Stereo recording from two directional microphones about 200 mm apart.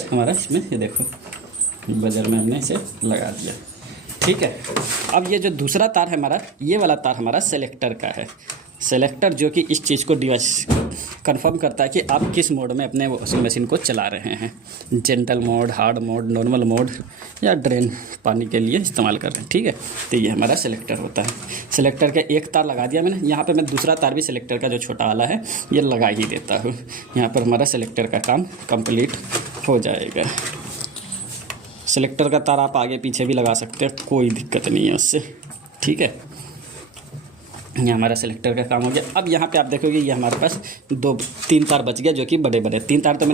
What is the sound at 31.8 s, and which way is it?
Speech, 35° right (ahead or behind).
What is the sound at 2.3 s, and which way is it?
Speech, 55° right (ahead or behind).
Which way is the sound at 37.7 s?
45° right (ahead or behind).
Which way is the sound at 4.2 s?
55° right (ahead or behind).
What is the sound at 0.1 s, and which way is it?
Speech, 55° right (ahead or behind).